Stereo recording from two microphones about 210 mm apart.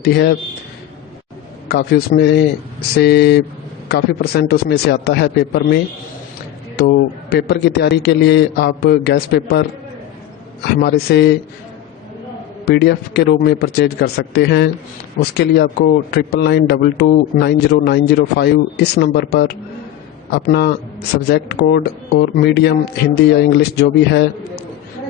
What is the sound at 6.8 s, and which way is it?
A man's voice, 50° left (ahead or behind).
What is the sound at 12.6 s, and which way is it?
A man's voice, 50° left (ahead or behind).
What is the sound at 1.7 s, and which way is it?
A man's voice, 50° left (ahead or behind).